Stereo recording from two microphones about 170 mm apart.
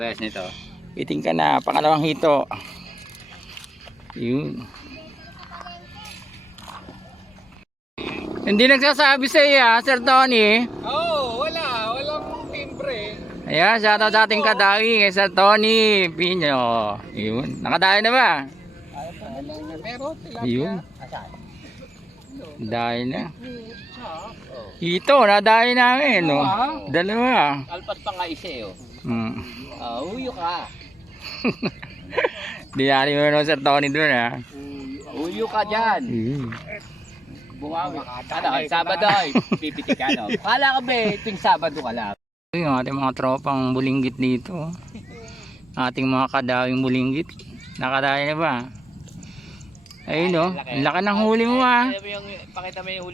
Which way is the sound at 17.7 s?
5° left (ahead or behind).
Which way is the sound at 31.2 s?
Centre (ahead or behind).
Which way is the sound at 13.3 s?
5° left (ahead or behind).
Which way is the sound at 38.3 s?
Centre (ahead or behind).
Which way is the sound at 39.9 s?
Centre (ahead or behind).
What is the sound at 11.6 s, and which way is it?
Music, centre (ahead or behind).